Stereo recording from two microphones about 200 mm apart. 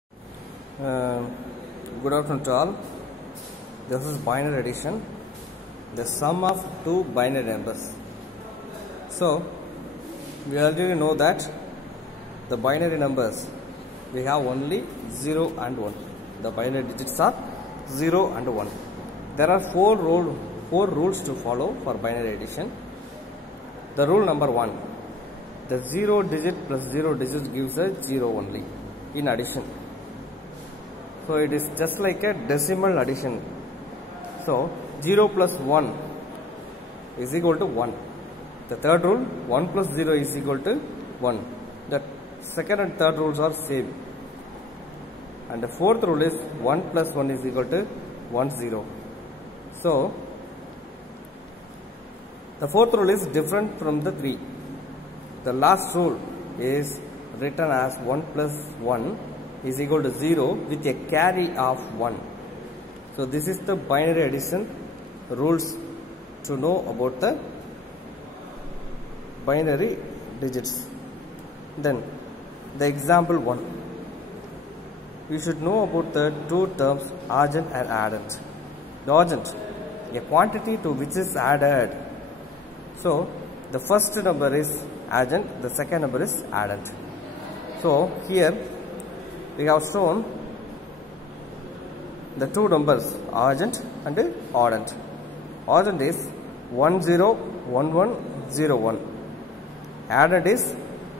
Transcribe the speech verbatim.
Uh, good afternoon to all. This is binary addition, the sum of two binary numbers. So we already know that the binary numbers, we have only zero and one. The binary digits are zero and one. There are four rule, four rules to follow for binary addition. The rule number one, the zero digit plus zero digit gives a zero only in addition. So it is just like a decimal addition. So zero plus one is equal to one. The third rule, one plus zero is equal to one. The second and third rules are same. And the fourth rule is one plus one is equal to one zero. So the fourth rule is different from the three. The last rule is written as one plus one is equal to zero with a carry of one. So this is the binary addition rules to know about the binary digits. Then the example one. We should know about the two terms argent and addend. The argent, a quantity to which is added. So the first number is argent, the second number is addend. So here we have shown the two numbers argent and addend. Argent is one zero one one zero one. Addend is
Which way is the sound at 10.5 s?
15° left (ahead or behind).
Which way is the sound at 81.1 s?
15° left (ahead or behind).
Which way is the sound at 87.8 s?
15° left (ahead or behind).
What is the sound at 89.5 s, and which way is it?
A man's voice, 15° left (ahead or behind).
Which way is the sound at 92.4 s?
15° left (ahead or behind).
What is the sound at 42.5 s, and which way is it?
A man's voice, 15° left (ahead or behind).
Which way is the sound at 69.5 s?
15° left (ahead or behind).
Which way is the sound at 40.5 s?
15° left (ahead or behind).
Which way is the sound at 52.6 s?
15° left (ahead or behind).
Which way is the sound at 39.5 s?
10° left (ahead or behind).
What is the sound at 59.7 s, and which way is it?
A man's voice, 10° left (ahead or behind).